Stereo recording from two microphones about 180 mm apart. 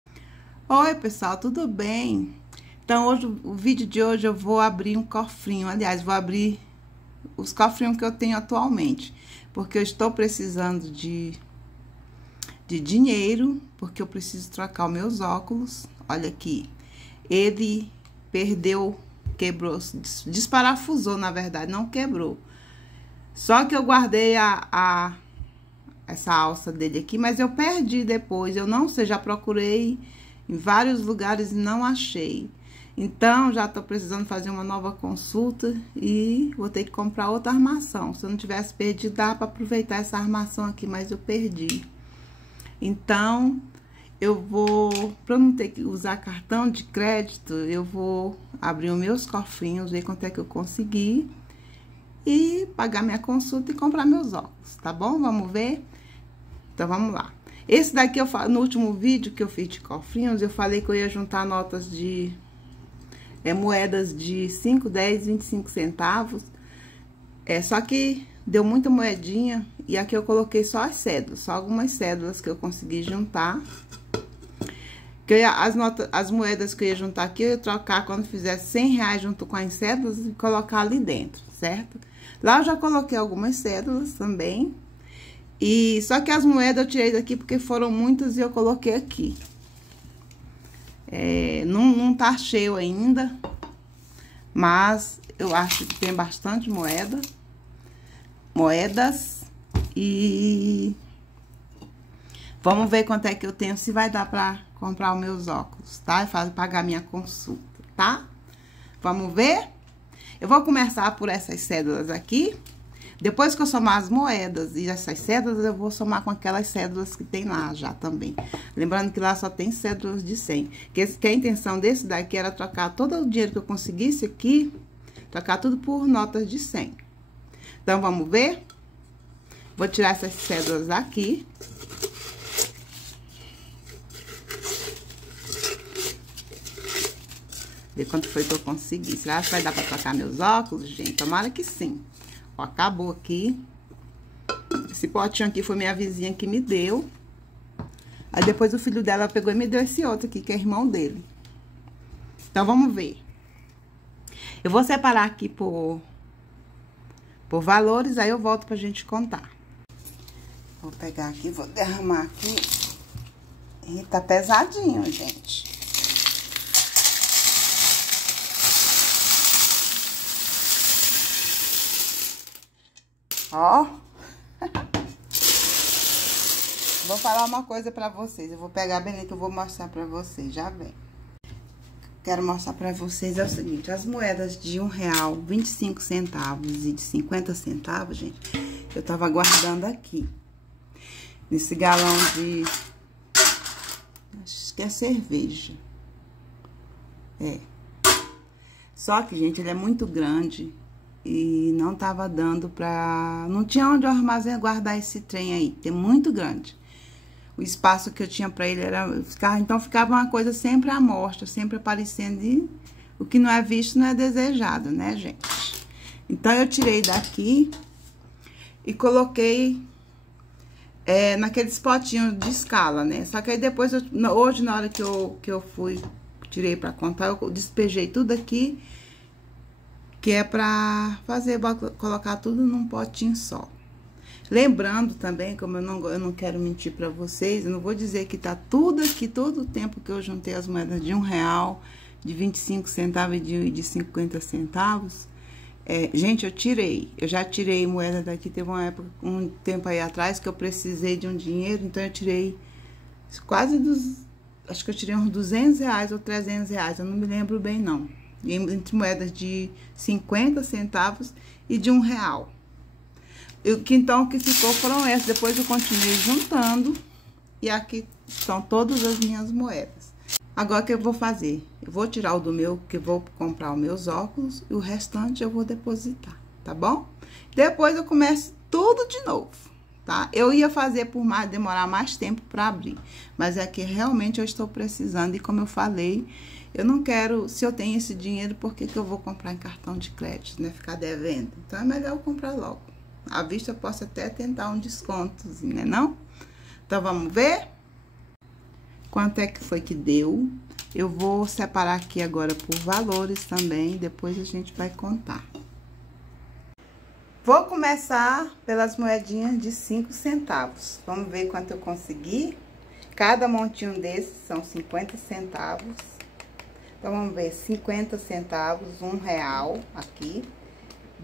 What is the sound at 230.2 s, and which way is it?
Speech, centre (ahead or behind).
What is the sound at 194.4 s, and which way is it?
Speech, 20° right (ahead or behind).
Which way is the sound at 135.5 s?
Centre (ahead or behind).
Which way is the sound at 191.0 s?
Centre (ahead or behind).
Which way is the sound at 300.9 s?
5° right (ahead or behind).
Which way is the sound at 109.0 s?
5° right (ahead or behind).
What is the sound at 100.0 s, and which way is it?
Humming, 10° right (ahead or behind).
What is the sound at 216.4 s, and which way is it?
Speech, 15° left (ahead or behind).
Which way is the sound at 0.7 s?
Centre (ahead or behind).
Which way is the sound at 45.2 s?
10° left (ahead or behind).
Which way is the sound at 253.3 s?
Centre (ahead or behind).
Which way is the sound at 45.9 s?
10° left (ahead or behind).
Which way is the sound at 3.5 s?
Centre (ahead or behind).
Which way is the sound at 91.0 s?
10° left (ahead or behind).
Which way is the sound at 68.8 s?
5° left (ahead or behind).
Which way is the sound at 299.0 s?
5° right (ahead or behind).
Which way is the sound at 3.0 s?
10° right (ahead or behind).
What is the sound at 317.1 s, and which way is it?
Speech, 10° right (ahead or behind).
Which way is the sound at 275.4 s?
Centre (ahead or behind).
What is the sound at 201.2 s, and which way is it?
Mantra, 5° left (ahead or behind).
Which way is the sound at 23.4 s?
5° left (ahead or behind).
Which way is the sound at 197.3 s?
20° right (ahead or behind).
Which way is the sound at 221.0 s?
Centre (ahead or behind).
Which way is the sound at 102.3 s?
5° right (ahead or behind).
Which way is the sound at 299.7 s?
25° right (ahead or behind).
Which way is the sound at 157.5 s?
5° left (ahead or behind).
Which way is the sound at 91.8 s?
Centre (ahead or behind).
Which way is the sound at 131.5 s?
10° right (ahead or behind).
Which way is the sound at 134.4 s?
Centre (ahead or behind).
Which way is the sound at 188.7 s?
15° left (ahead or behind).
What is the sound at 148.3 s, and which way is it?
Speech, 20° left (ahead or behind).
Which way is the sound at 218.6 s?
5° right (ahead or behind).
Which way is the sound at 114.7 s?
5° left (ahead or behind).